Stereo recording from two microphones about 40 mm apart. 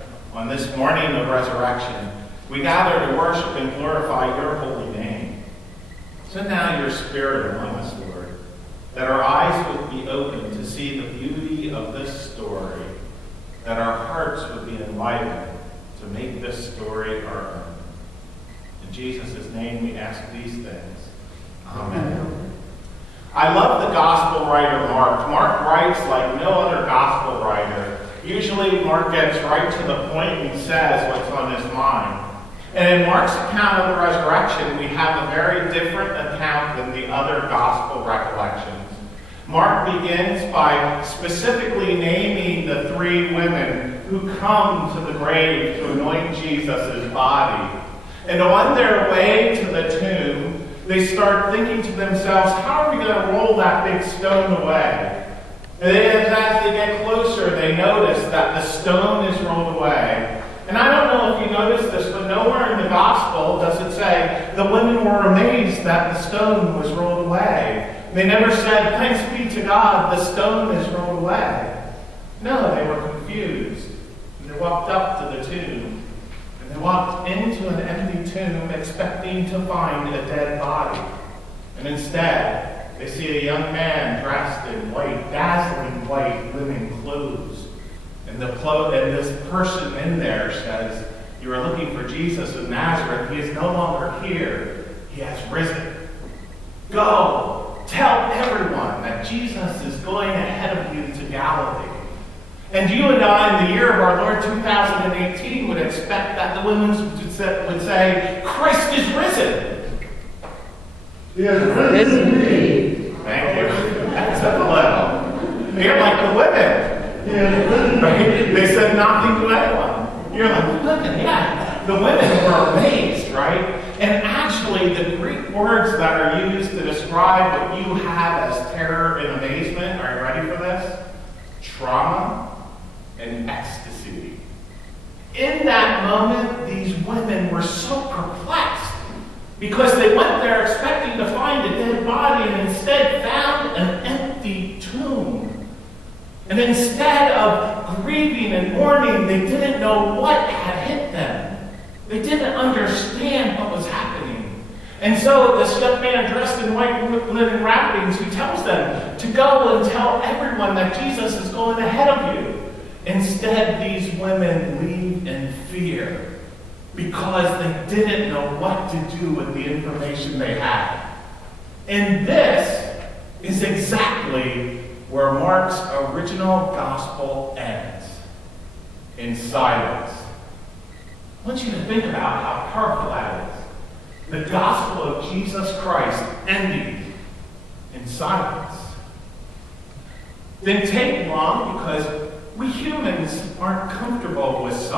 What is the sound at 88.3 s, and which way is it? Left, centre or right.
A man's voice, centre.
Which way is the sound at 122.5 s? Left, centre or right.
Right.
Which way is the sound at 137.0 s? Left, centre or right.
Centre.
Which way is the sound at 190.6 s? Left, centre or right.
Centre.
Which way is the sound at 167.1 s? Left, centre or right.
Centre.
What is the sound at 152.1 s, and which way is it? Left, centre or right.
A man's voice, centre.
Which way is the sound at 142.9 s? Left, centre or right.
Centre.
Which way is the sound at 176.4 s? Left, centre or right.
Centre.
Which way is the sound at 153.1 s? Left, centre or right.
Centre.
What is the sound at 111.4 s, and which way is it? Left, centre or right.
A man's voice, centre.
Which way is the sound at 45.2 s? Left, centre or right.
Centre.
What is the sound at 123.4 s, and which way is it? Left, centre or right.
A man's voice, centre.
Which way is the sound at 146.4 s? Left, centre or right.
Centre.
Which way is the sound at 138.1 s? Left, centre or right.
Centre.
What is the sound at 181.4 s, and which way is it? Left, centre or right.
A man's voice, centre.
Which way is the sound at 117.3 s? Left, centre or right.
Centre.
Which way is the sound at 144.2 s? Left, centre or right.
Centre.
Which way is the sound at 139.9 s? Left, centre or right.
Centre.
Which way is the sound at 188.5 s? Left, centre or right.
Centre.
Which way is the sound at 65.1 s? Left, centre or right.
Centre.